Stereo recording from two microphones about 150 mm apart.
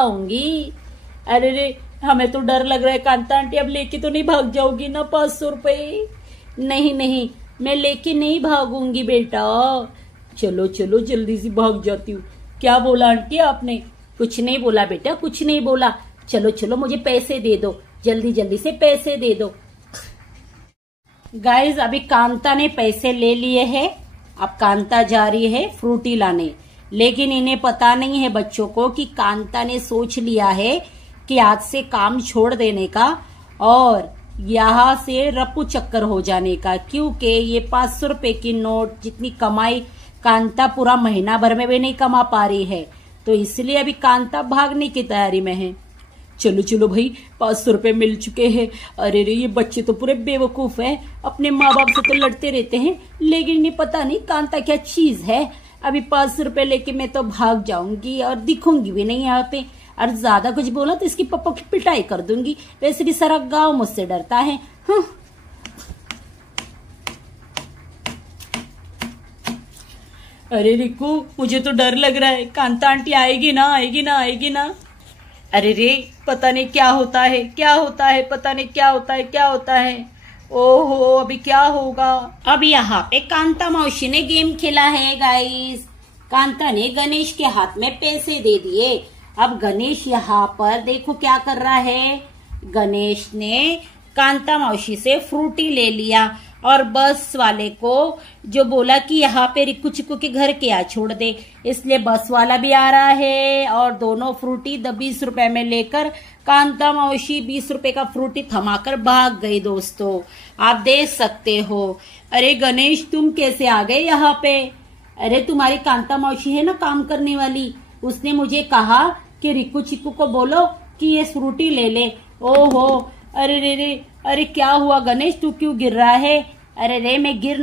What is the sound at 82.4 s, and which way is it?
Speech, 5° left (ahead or behind).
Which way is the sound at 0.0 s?
10° right (ahead or behind).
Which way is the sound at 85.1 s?
20° right (ahead or behind).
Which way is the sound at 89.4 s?
15° right (ahead or behind).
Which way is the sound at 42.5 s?
5° right (ahead or behind).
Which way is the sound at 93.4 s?
Centre (ahead or behind).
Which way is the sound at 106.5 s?
Centre (ahead or behind).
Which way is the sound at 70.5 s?
5° right (ahead or behind).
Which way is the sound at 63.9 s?
5° right (ahead or behind).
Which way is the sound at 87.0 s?
45° right (ahead or behind).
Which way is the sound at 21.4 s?
Centre (ahead or behind).